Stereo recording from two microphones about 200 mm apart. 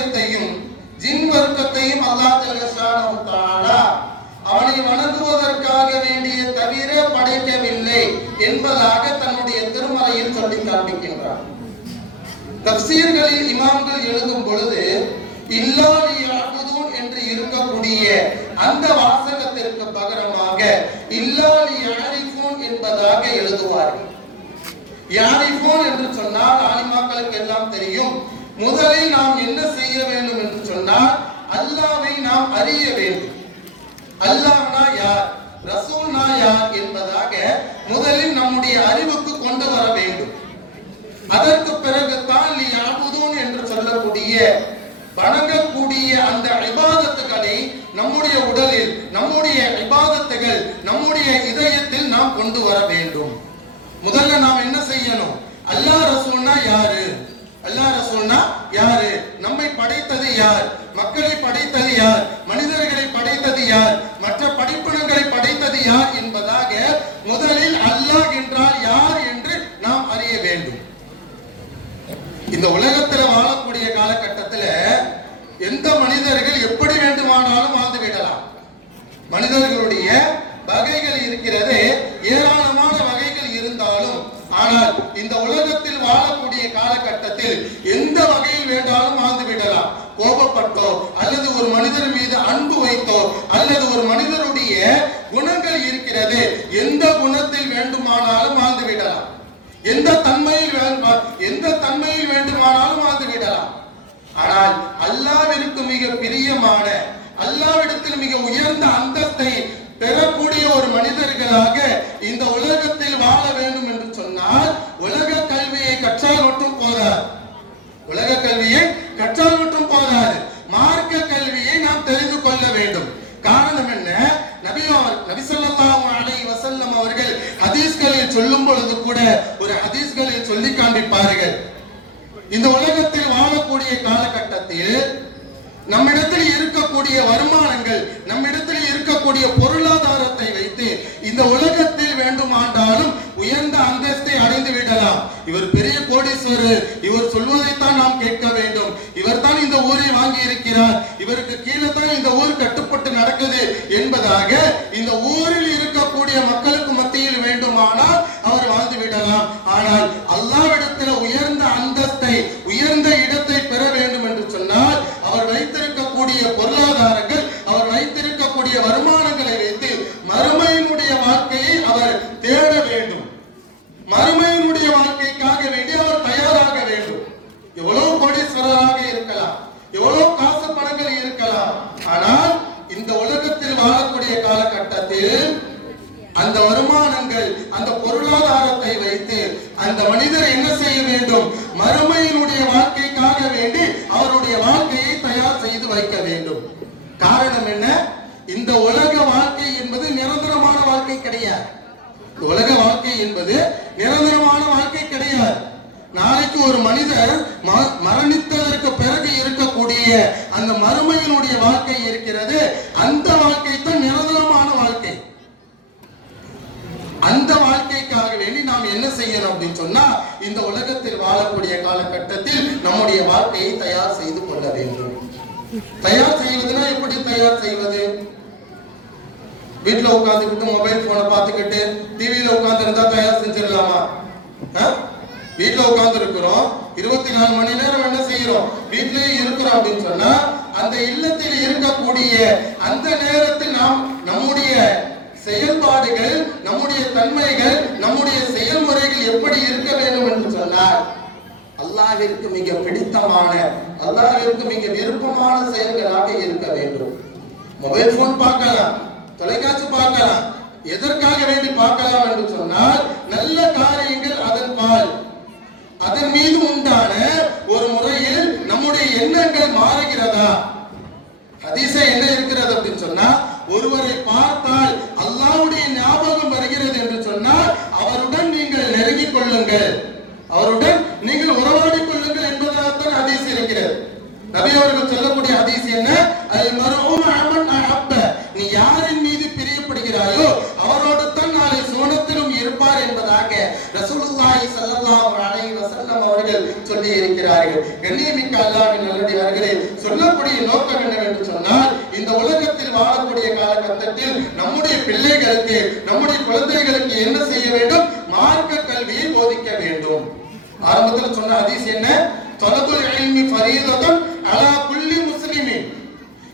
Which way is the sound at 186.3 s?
50° left (ahead or behind).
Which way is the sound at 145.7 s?
45° left (ahead or behind).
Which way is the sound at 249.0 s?
50° left (ahead or behind).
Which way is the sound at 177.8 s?
50° left (ahead or behind).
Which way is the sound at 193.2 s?
50° left (ahead or behind).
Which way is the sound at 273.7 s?
50° left (ahead or behind).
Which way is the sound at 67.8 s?
50° left (ahead or behind).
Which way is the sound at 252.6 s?
45° left (ahead or behind).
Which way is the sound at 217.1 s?
45° left (ahead or behind).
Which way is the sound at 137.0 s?
50° left (ahead or behind).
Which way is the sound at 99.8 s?
50° left (ahead or behind).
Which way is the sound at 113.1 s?
50° left (ahead or behind).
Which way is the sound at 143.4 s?
50° left (ahead or behind).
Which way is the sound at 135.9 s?
50° left (ahead or behind).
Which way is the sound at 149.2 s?
50° left (ahead or behind).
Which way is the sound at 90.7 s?
45° left (ahead or behind).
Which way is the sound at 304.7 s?
50° left (ahead or behind).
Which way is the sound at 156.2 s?
50° left (ahead or behind).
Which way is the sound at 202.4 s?
50° left (ahead or behind).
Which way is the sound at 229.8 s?
50° left (ahead or behind).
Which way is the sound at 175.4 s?
50° left (ahead or behind).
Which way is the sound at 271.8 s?
50° left (ahead or behind).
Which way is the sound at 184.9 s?
50° left (ahead or behind).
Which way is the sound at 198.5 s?
45° left (ahead or behind).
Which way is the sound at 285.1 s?
50° left (ahead or behind).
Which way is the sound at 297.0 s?
50° left (ahead or behind).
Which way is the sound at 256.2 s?
50° left (ahead or behind).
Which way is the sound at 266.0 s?
50° left (ahead or behind).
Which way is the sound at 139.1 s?
50° left (ahead or behind).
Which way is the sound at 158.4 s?
50° left (ahead or behind).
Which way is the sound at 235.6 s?
50° left (ahead or behind).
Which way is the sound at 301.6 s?
50° left (ahead or behind).